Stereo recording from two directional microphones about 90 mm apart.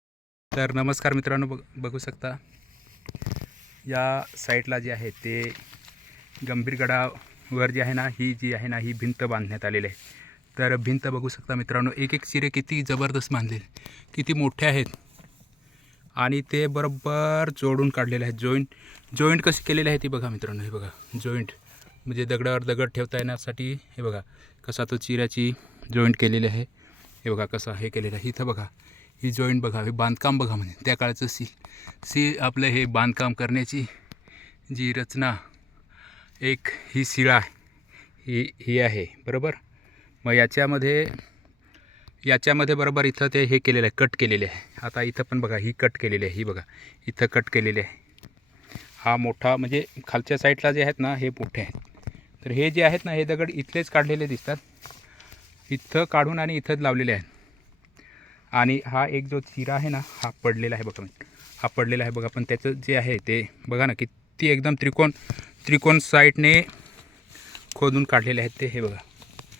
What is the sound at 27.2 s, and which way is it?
Speech, 15° left (ahead or behind).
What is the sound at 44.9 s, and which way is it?
Speech, 20° right (ahead or behind).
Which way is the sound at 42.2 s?
90° right.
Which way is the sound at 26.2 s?
65° right (ahead or behind).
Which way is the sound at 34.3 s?
10° right (ahead or behind).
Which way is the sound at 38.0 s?
Centre (ahead or behind).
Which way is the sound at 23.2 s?
10° right (ahead or behind).